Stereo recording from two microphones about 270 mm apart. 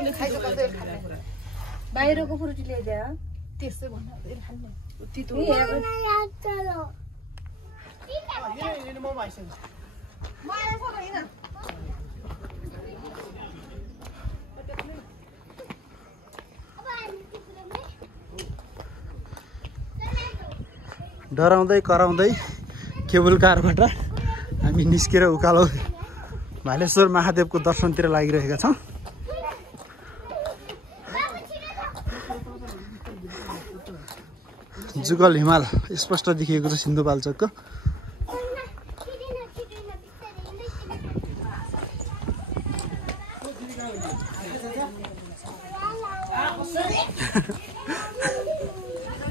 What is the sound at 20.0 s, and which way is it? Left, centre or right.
Children playing, right.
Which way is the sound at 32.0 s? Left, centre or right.
Centre.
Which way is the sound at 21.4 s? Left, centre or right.
Centre.